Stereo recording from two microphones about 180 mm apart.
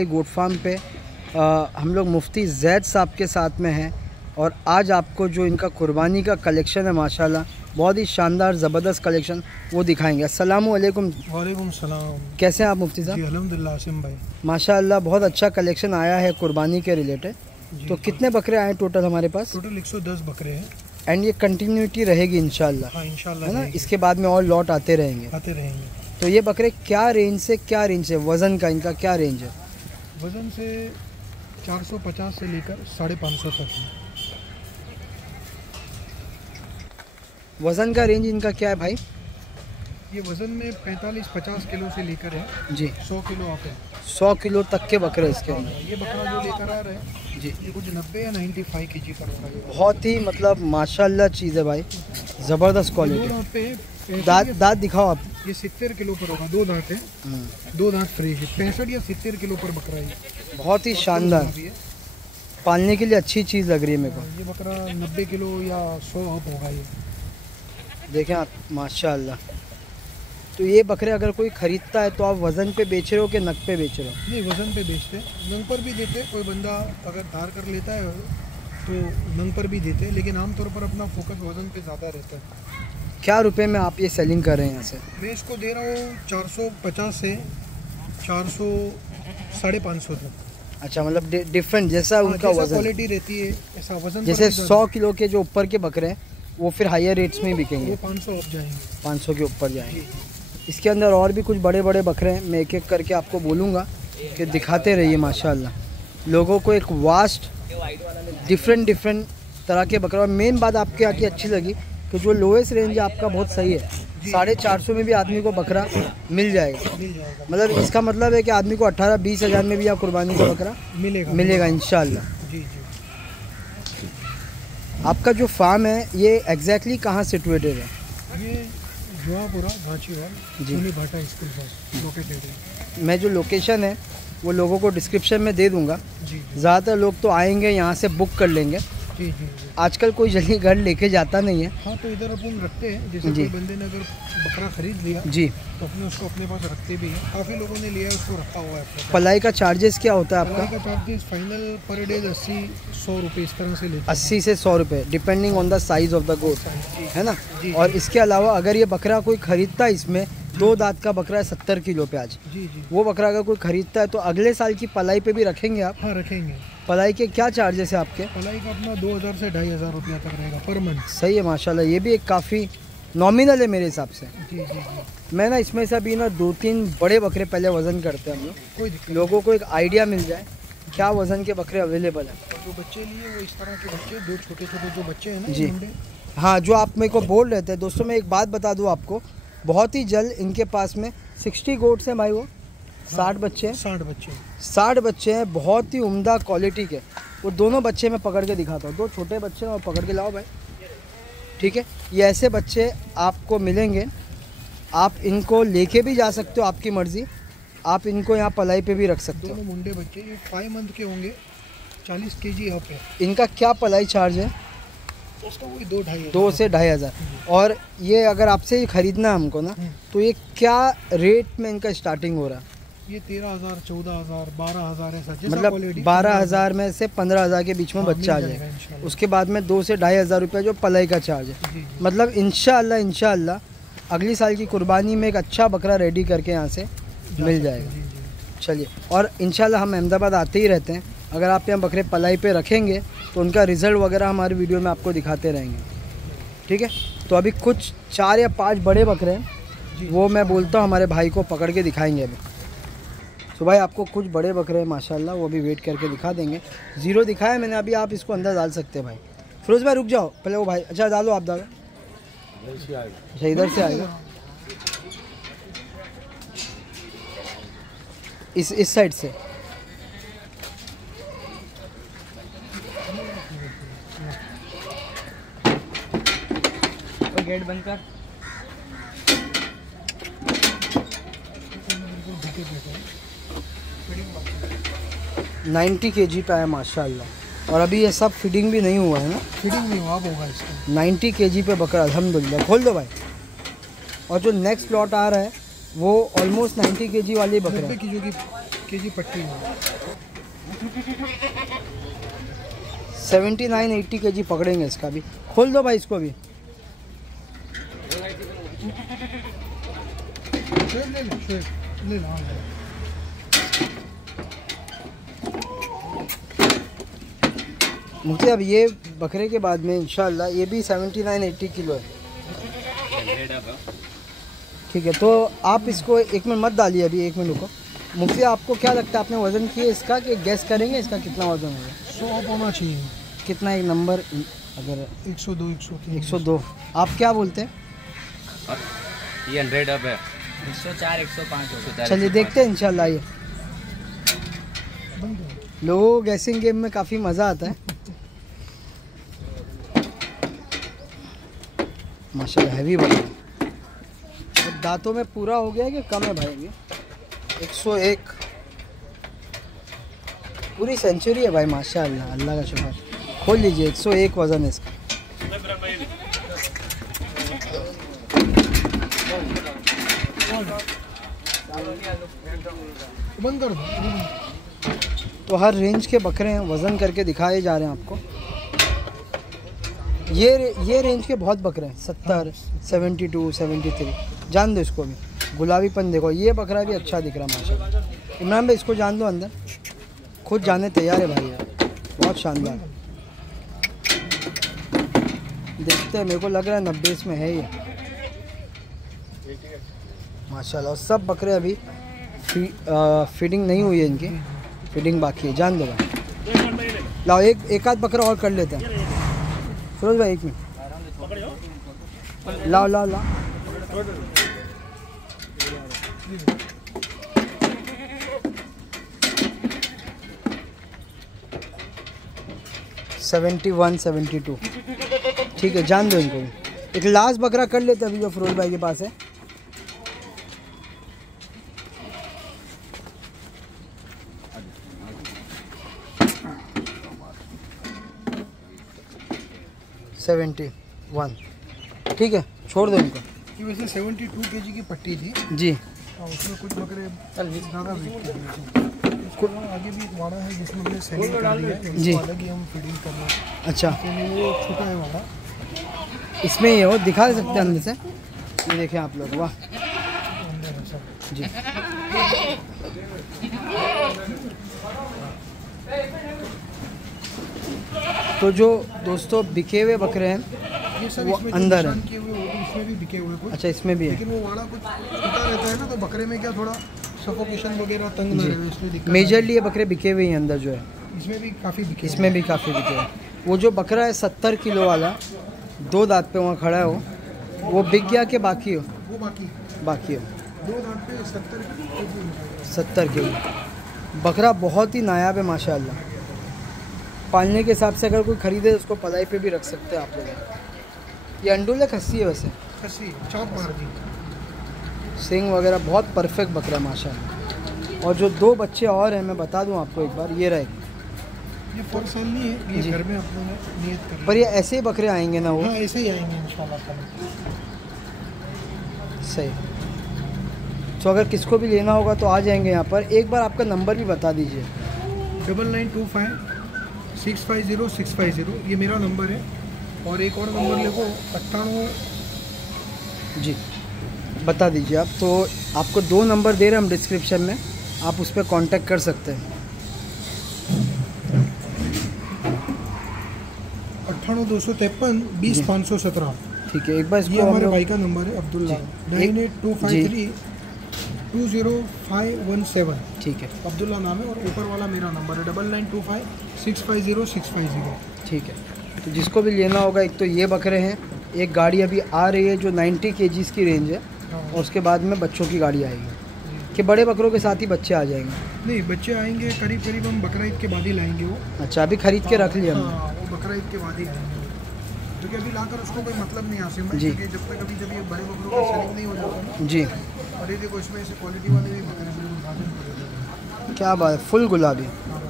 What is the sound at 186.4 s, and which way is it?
Speech, centre (ahead or behind).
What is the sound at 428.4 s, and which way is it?
Chopping, 15° left (ahead or behind).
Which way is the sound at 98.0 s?
50° left (ahead or behind).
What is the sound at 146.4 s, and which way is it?
Speech, 35° left (ahead or behind).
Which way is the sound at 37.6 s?
Centre (ahead or behind).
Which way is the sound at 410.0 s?
10° left (ahead or behind).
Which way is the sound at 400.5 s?
Centre (ahead or behind).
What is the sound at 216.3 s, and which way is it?
Speech, centre (ahead or behind).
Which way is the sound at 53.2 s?
60° left (ahead or behind).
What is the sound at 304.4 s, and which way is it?
Speech, centre (ahead or behind).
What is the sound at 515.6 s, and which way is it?
Speech, 40° right (ahead or behind).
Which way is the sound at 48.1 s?
50° left (ahead or behind).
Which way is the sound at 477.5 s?
40° left (ahead or behind).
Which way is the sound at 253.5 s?
5° right (ahead or behind).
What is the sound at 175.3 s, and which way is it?
Speech, 5° right (ahead or behind).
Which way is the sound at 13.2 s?
45° left (ahead or behind).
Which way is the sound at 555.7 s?
35° right (ahead or behind).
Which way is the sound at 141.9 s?
45° left (ahead or behind).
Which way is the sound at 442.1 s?
5° left (ahead or behind).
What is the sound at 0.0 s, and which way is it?
Speech, 5° right (ahead or behind).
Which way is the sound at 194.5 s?
Centre (ahead or behind).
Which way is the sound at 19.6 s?
40° left (ahead or behind).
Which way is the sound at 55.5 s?
55° left (ahead or behind).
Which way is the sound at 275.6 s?
10° right (ahead or behind).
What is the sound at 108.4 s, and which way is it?
Speech, centre (ahead or behind).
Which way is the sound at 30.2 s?
45° left (ahead or behind).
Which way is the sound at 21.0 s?
Centre (ahead or behind).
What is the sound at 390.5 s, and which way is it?
Speech, centre (ahead or behind).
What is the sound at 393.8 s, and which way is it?
Tick-tock, 10° left (ahead or behind).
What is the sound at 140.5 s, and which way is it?
Speech, centre (ahead or behind).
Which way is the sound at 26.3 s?
Centre (ahead or behind).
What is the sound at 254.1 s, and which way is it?
Speech, 10° left (ahead or behind).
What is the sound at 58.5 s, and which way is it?
Speech, 60° left (ahead or behind).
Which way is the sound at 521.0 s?
5° right (ahead or behind).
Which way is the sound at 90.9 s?
5° left (ahead or behind).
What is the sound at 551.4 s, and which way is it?
Speech, 45° right (ahead or behind).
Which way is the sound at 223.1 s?
45° left (ahead or behind).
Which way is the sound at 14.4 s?
5° right (ahead or behind).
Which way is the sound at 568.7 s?
45° right (ahead or behind).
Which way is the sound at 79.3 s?
40° left (ahead or behind).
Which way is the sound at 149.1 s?
Centre (ahead or behind).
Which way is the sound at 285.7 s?
5° right (ahead or behind).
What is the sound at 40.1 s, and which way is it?
Speech, 55° left (ahead or behind).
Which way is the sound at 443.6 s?
45° left (ahead or behind).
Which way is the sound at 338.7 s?
5° right (ahead or behind).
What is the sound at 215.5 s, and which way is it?
Speech, 45° left (ahead or behind).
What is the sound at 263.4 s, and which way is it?
Speech, 5° right (ahead or behind).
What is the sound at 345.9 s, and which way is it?
Speech, centre (ahead or behind).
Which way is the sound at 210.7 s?
45° left (ahead or behind).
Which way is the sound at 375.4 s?
Centre (ahead or behind).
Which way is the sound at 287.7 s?
Centre (ahead or behind).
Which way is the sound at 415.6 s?
10° left (ahead or behind).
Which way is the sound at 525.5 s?
45° right (ahead or behind).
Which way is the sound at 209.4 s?
50° left (ahead or behind).